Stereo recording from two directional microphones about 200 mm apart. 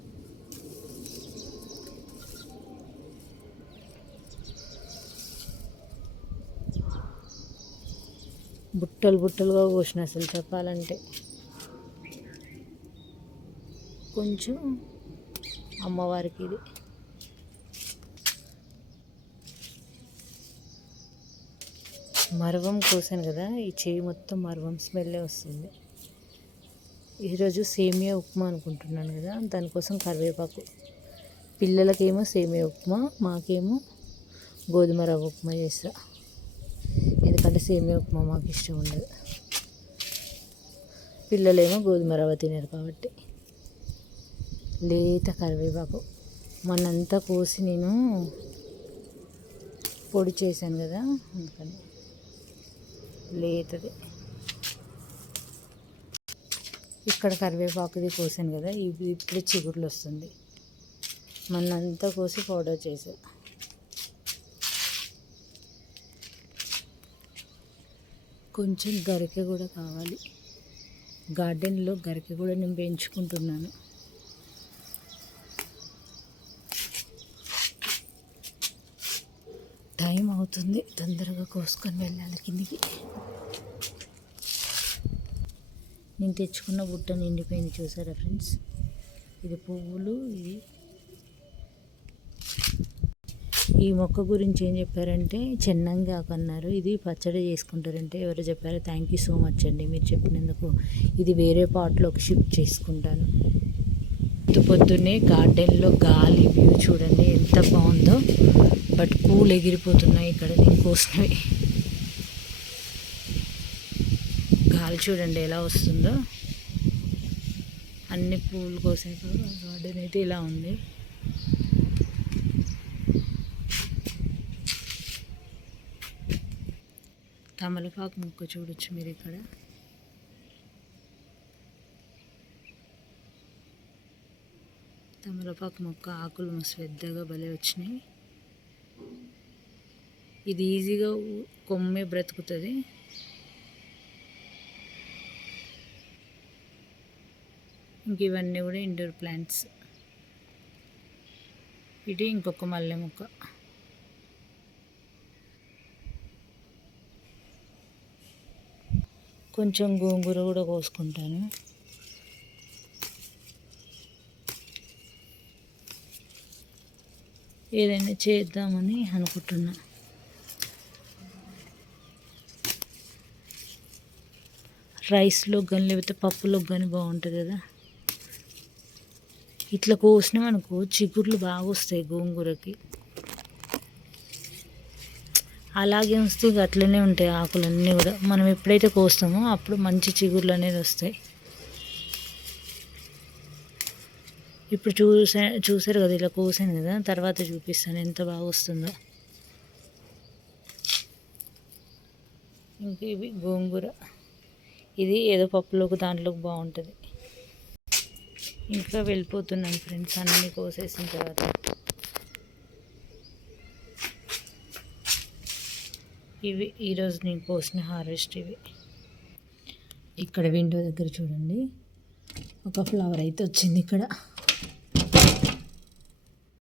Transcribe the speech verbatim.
బుట్టలు బుట్టలుగా కోసిన అసలు చెప్పాలంటే. కొంచెం అమ్మవారికి ఇది మరవం కోసాను కదా, ఈ చెయ్యి మొత్తం మరవం స్మెల్లే వస్తుంది. ఈరోజు సేమియా ఉప్మా అనుకుంటున్నాను కదా, దానికోసం కరివేపాకు. పిల్లలకేమో సేమియా ఉప్మా, మాకేమో గోధుమ రవ్వ ఉప్మా చేస్తా. ఎందుకంటే సేమియా ఉప్మా మాకు ఇష్టం ఉండదు, పిల్లలేమో గోధుమ రవ్వ తినరు కాబట్టి. లేత కరివేపాకు మనంతా కోసి నేను పొడి చేశాను కదా, అందుకని లేతది. ఇక్కడ కరివేపాకుది కోసాను కదా, ఇది ఇప్పుడే చిగురులు వస్తుంది. మనంతా కోసి పౌడర్ చేసా. కొంచెం గరికె కూడా కావాలి. గార్డెన్లో గరికె కూడా నేను పెంచుకుంటున్నాను. టైం అవుతుంది, తొందరగా కోసుకొని వెళ్ళాలి కిందికి. నేను తెచ్చుకున్న బుట్ట నిండిపోయింది చూసారా ఫ్రెండ్స్. ఇది పువ్వులు. ఇది ఈ మొక్క గురించి ఏం చెప్పారంటే చెన్నంగాకు అన్నారు. ఇది పచ్చడి చేసుకుంటారంటే ఎవరు చెప్పారో థ్యాంక్ యూ సో మచ్ అండి మీరు చెప్పినందుకు. ఇది వేరే పార్ట్లోకి షిఫ్ట్ చేసుకుంటాను. పొద్దు పొద్దున్నే గార్డెన్లో గాలి వ్యూ చూడండి ఎంత బాగుందో. బట్ పూలు ఎగిరిపోతున్నాయి ఇక్కడ నేను కోసినవి. గాలి చూడండి ఎలా వస్తుందో. అన్ని పూలు కోసాక గార్డెన్ అయితే ఇలా ఉంది. తమలపాకు మొక్క చూడొచ్చు మీరు ఇక్కడ. తమలపాకు మొక్క ఆకులు మస్తు పెద్దగా భలే వచ్చినాయి. ఇది ఈజీగా కొమ్మే బ్రతుకుతుంది. ఇంక ఇవన్నీ కూడా ఇండోర్ ప్లాంట్స్. ఇది ఇంకొక మల్లె మొక్క. కొంచెం గోంగూర కూడా కోసుకుంటాను. ఏదైనా చేద్దామని అనుకుంటున్నా. రైస్లో కానీ లేకపోతే పప్పులో కానీ బాగుంటుంది కదా. ఇట్లా కోసినాం అనుకో చిగుర్లు బాగా వస్తాయి గోంగూరకి. అలాగే వస్తే అట్లనే ఉంటాయి ఆకులన్నీ కూడా. మనం ఎప్పుడైతే కోస్తామో అప్పుడు మంచి చిగుర్లు అనేది వస్తాయి. ఇప్పుడు చూసా చూసారు కదా ఇలా కోసాను కదా, తర్వాత చూపిస్తాను ఎంత బాగా వస్తుందో. ఇంక ఇవి గోంగూర. ఇది ఏదో పప్పులోకి దాంట్లోకి బాగుంటుంది. ఇంకా వెళ్ళిపోతున్నాను ఫ్రెండ్స్ అన్నీ కోసేసిన తర్వాత. ఇవి ఈరోజు నేను కోసిన హార్వెస్ట్. ఇవి ఇక్కడ విండో దగ్గర చూడండి ఒక ఫ్లవర్ అయితే వచ్చింది ఇక్కడ.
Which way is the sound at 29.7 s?
10° right (ahead or behind).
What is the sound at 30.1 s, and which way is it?
Speech, 5° left (ahead or behind).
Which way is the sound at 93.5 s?
5° left (ahead or behind).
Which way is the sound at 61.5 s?
5° left (ahead or behind).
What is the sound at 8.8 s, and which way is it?
Speech, 10° left (ahead or behind).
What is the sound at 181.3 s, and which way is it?
Speech, centre (ahead or behind).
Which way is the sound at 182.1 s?
15° left (ahead or behind).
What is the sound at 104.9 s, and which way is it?
Speech, centre (ahead or behind).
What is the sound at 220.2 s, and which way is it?
Speech, centre (ahead or behind).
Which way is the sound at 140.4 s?
Centre (ahead or behind).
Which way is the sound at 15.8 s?
5° left (ahead or behind).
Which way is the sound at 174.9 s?
10° right (ahead or behind).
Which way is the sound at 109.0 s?
10° left (ahead or behind).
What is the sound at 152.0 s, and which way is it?
Speech, 10° right (ahead or behind).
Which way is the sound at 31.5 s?
10° left (ahead or behind).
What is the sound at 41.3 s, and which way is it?
Speech, 10° left (ahead or behind).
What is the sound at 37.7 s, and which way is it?
Speech, 10° left (ahead or behind).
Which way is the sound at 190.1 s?
5° right (ahead or behind).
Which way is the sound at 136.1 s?
Centre (ahead or behind).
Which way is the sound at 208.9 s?
Centre (ahead or behind).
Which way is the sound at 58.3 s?
10° left (ahead or behind).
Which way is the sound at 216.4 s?
Centre (ahead or behind).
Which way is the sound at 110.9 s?
5° left (ahead or behind).